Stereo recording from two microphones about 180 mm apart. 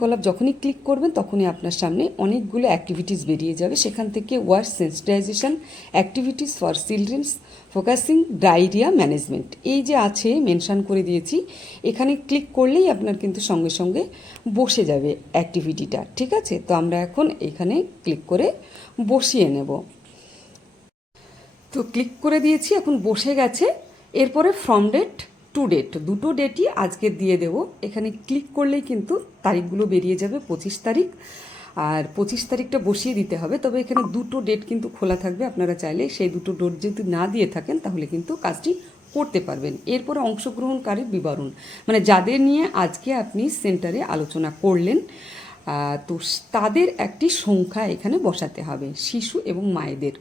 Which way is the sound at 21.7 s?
Centre (ahead or behind).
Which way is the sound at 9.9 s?
5° right (ahead or behind).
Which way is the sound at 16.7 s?
5° right (ahead or behind).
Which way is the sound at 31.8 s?
25° right (ahead or behind).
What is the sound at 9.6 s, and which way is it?
Speech, 30° right (ahead or behind).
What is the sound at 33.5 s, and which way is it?
A woman's voice, 5° right (ahead or behind).